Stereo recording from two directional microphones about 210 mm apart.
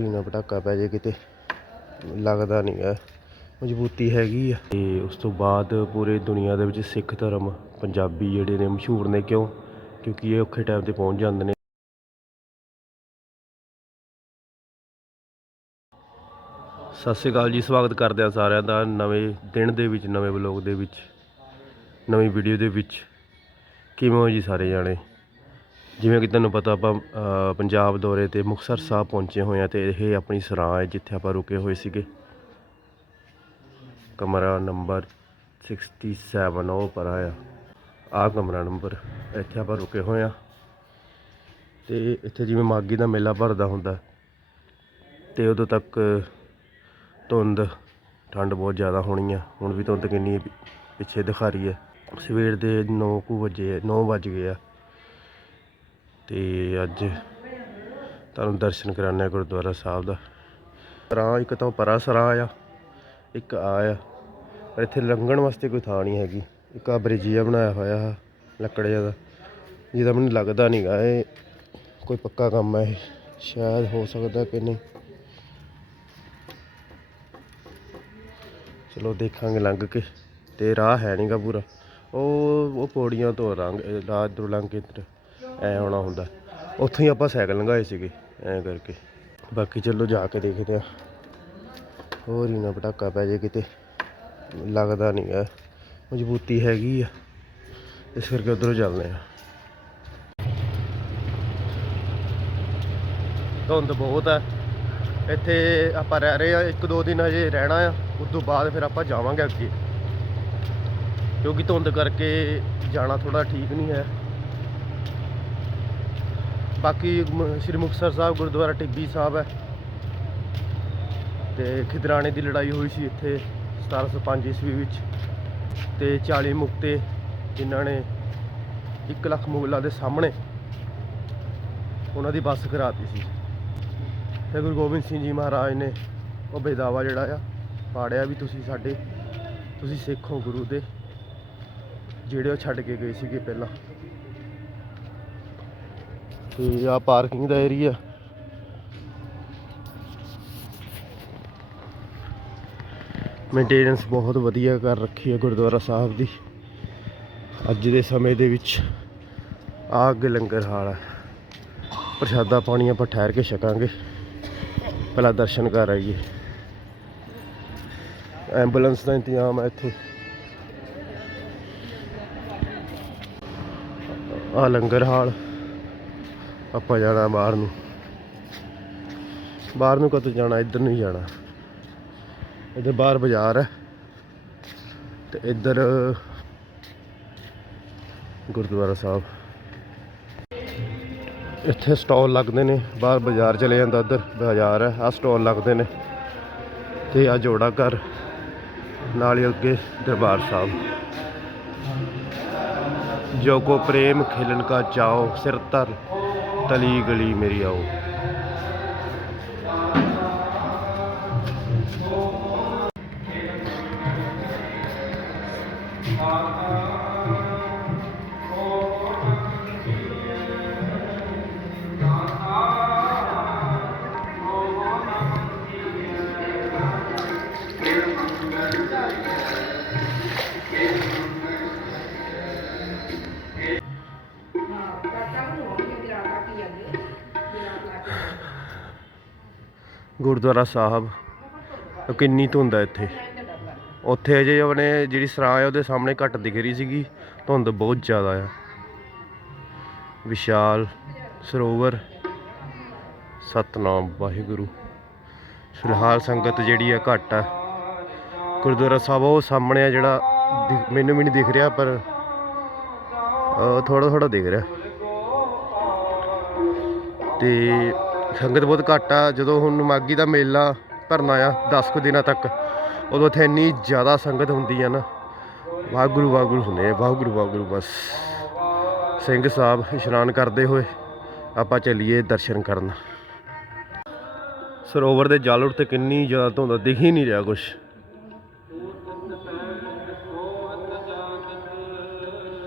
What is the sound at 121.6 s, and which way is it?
Speech, 5° right (ahead or behind).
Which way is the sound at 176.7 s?
20° right (ahead or behind).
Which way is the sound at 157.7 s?
35° right (ahead or behind).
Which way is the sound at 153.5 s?
5° right (ahead or behind).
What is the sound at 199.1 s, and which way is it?
A man's voice, 10° left (ahead or behind).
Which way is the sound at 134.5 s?
10° right (ahead or behind).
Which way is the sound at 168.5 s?
15° right (ahead or behind).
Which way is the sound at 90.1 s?
25° left (ahead or behind).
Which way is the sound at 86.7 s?
15° left (ahead or behind).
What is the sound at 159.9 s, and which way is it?
Speech, 15° right (ahead or behind).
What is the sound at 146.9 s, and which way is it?
Speech, 5° right (ahead or behind).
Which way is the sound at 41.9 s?
25° right (ahead or behind).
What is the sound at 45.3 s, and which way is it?
Speech, 10° right (ahead or behind).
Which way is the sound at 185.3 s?
20° right (ahead or behind).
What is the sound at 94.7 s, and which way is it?
Speech, 15° left (ahead or behind).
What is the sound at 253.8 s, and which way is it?
Speech, 25° right (ahead or behind).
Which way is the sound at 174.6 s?
5° right (ahead or behind).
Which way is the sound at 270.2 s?
20° right (ahead or behind).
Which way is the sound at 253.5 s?
10° right (ahead or behind).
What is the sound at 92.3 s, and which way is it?
Speech, 15° left (ahead or behind).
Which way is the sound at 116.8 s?
5° right (ahead or behind).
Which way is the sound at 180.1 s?
35° right (ahead or behind).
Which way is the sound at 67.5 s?
5° left (ahead or behind).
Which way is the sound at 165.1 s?
25° right (ahead or behind).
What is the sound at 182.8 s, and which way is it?
Speech, 35° right (ahead or behind).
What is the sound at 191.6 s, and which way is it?
A man's voice, 20° left (ahead or behind).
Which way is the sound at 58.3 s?
5° right (ahead or behind).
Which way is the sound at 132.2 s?
5° right (ahead or behind).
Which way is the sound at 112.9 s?
Centre (ahead or behind).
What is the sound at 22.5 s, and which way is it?
Speech, 10° right (ahead or behind).